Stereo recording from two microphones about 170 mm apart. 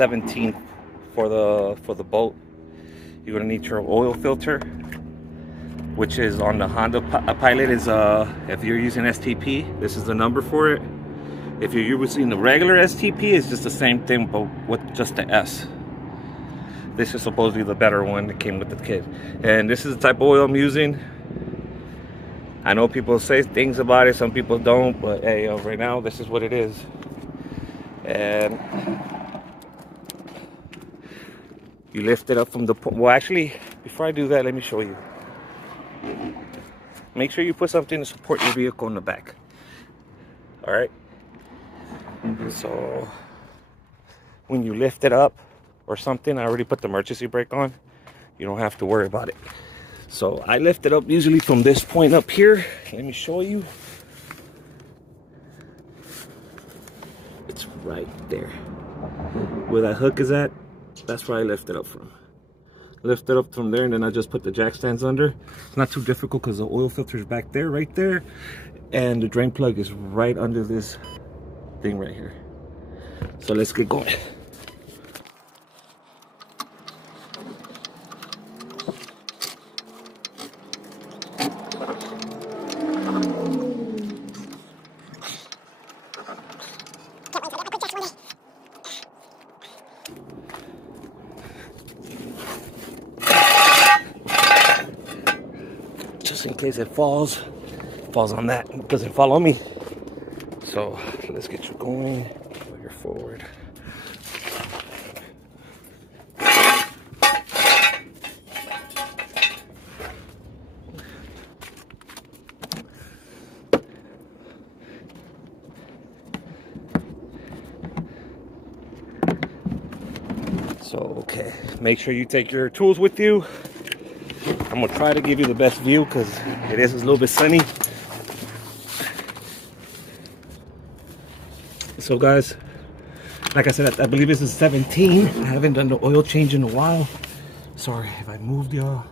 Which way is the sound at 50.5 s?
45° left (ahead or behind).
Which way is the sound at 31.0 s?
10° left (ahead or behind).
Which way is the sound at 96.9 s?
30° right (ahead or behind).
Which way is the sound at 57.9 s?
25° right (ahead or behind).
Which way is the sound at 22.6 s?
5° left (ahead or behind).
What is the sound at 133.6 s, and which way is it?
Speech, 55° left (ahead or behind).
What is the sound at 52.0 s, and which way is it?
Speech, 65° left (ahead or behind).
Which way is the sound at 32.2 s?
30° left (ahead or behind).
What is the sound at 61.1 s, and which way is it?
Speech, 15° right (ahead or behind).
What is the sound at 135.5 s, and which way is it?
Speech, 75° left (ahead or behind).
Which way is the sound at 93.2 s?
15° left (ahead or behind).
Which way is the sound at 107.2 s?
15° left (ahead or behind).